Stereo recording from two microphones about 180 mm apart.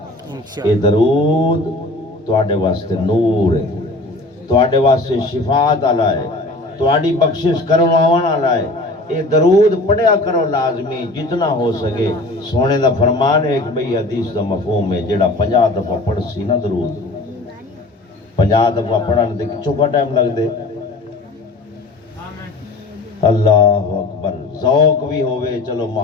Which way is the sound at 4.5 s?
25° left (ahead or behind).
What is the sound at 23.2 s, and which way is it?
A man's voice, 25° left (ahead or behind).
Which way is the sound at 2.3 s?
25° left (ahead or behind).